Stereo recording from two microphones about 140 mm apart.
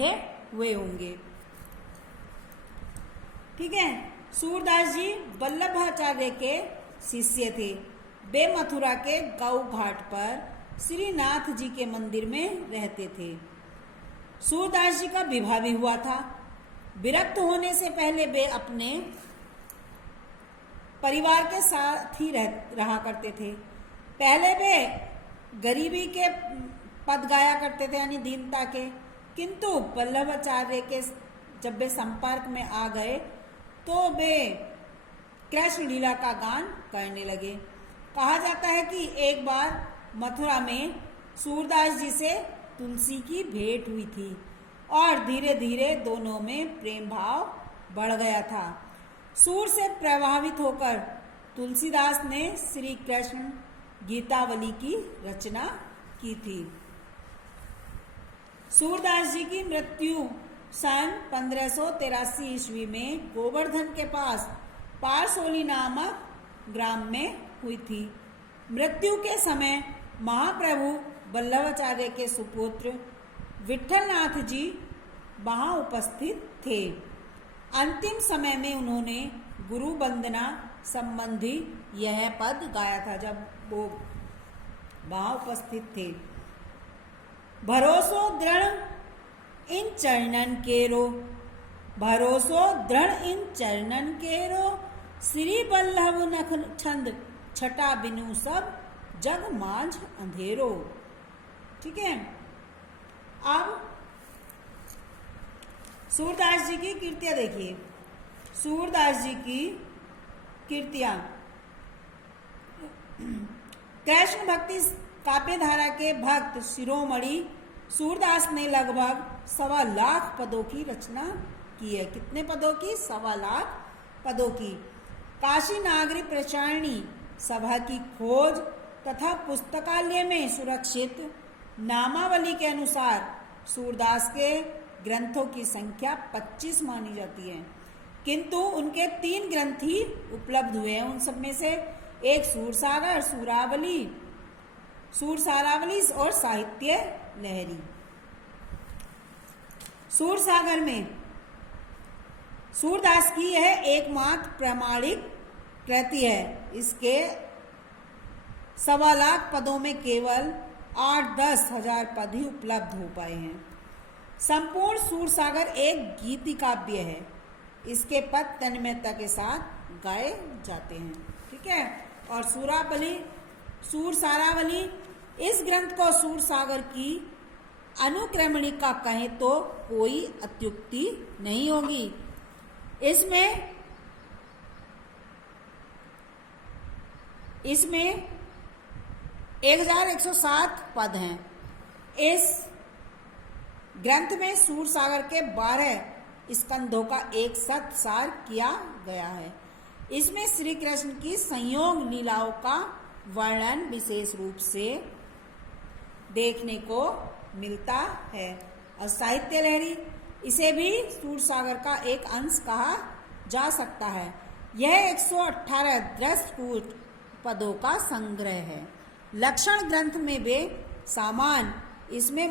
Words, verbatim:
हुए होंगे। ठीक है। सूरदास जी वल्लभाचार्य के शिष्य थे। वे मथुरा के गौ घाट पर श्रीनाथ जी के मंदिर में रहते थे। सूरदास जी का विवाह भी हुआ था। विरक्त होने से पहले वे अपने परिवार के साथ ही रह, रहा करते थे। पहले वे गरीबी के पद गाया करते थे, यानी दीनता के, किंतु वल्लभाचार्य के जब वे संपर्क में आ गए तो वे कृष्ण लीला का गान करने लगे। कहा जाता है कि एक बार मथुरा में सूरदास जी से तुलसी की भेंट हुई थी और धीरे धीरे दोनों में प्रेम भाव बढ़ गया था। सूर से प्रभावित होकर तुलसीदास ने श्री कृष्ण गीतावली की रचना की थी। सूरदास जी की मृत्यु सन पंद्रह सौ तिरासी ईस्वी में गोवर्धन के पास पारसोली नामक ग्राम में हुई थी। मृत्यु के समय महाप्रभु वल्लभाचार्य के सुपुत्र विट्ठलनाथ जी वहां उपस्थित थे। अंतिम समय में उन्होंने गुरु वंदना संबंधी यह पद गाया था जब वो वहां उपस्थित थे। भरोसो दृढ़ इन चरणन केरो, भरोसो दृढ़ इन चरणन केरो, श्री वल्लभ नख छंद छटा बिनु सब जग मांझ अंधेरो। ठीक है। अब सूरदास जी की कीर्तियां देखिए। सूरदास जी की कीर्तियां कृष्ण भक्ति काव्य धारा के भक्त शिरोमणि सूरदास ने लगभग सवा लाख पदों की रचना की है। कितने पदों की? सवा लाख पदों की। काशी नागरी प्रचारणी सभा की खोज तथा पुस्तकालय में सुरक्षित नामावली के अनुसार सूरदास के ग्रंथों की संख्या पच्चीस मानी जाती है, किंतु उनके तीन ग्रंथ ही उपलब्ध हुए हैं। उन सब में से एक सूरसागर, सूरावली, सूरसारावली और साहित्य लहरी। सूरसागर में सूरदास की यह एकमात्र प्रामाणिक कृति है। इसके सवा लाख पदों में केवल आठ दस हजार पद ही उपलब्ध हो पाए हैं। संपूर्ण सूरसागर एक गीति काव्य है। इसके पद तन्मयता के साथ गाए जाते हैं। ठीक है। और सूरावली, सूरसारावली, इस ग्रंथ को सूरसागर की अनुक्रमणिका कहें तो कोई अत्युक्ति नहीं होगी। इसमें इसमें एक हजार एक सौ सात पद हैं। इस ग्रंथ में सूरसागर के बारह स्कंधों का एक साथ सार किया गया है। इसमें श्री कृष्ण की संयोग लीलाओं का वर्णन विशेष रूप से देखने को मिलता है। और साहित्य लहरी, इसे भी सूरसागर का एक अंश कहा जा सकता है। यह एक सौ अठारह दृष्टकूट पदों का संग्रह है। लक्षण ग्रंथ में वे सामान, इसमें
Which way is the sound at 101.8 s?
50° right (ahead or behind).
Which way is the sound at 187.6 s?
40° right (ahead or behind).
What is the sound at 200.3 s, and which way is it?
A woman's voice, 45° right (ahead or behind).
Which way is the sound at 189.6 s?
40° right (ahead or behind).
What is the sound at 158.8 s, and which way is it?
A woman's voice, 55° right (ahead or behind).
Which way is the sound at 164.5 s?
55° right (ahead or behind).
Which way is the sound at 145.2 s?
50° right (ahead or behind).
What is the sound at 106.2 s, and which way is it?
A woman's voice, 55° right (ahead or behind).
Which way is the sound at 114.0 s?
50° right (ahead or behind).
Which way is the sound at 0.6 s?
40° right (ahead or behind).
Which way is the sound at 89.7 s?
55° right (ahead or behind).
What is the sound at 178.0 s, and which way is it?
A woman's voice, 45° right (ahead or behind).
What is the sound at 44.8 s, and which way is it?
A woman's voice, 50° right (ahead or behind).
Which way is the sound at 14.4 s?
50° right (ahead or behind).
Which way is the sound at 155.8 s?
50° right (ahead or behind).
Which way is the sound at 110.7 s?
55° right (ahead or behind).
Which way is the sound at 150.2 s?
60° right (ahead or behind).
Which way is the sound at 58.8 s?
50° right (ahead or behind).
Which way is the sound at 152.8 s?
55° right (ahead or behind).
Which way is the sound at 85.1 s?
50° right (ahead or behind).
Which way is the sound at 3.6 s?
50° right (ahead or behind).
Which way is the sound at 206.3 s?
45° right (ahead or behind).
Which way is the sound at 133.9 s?
50° right (ahead or behind).